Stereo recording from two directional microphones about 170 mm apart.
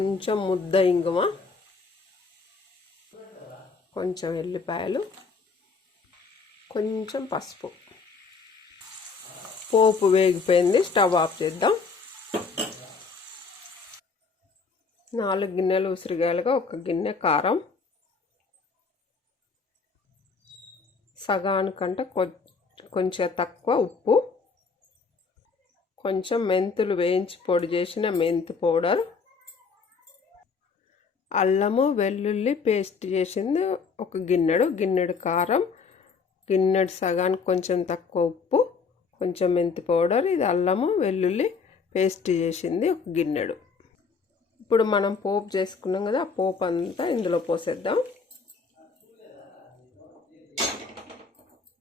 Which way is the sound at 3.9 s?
25° left (ahead or behind).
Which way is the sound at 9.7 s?
35° left (ahead or behind).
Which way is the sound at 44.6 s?
25° left (ahead or behind).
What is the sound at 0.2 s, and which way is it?
Speech, 30° left (ahead or behind).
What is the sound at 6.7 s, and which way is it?
Speech, 25° left (ahead or behind).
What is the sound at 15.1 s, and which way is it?
Speech, 25° left (ahead or behind).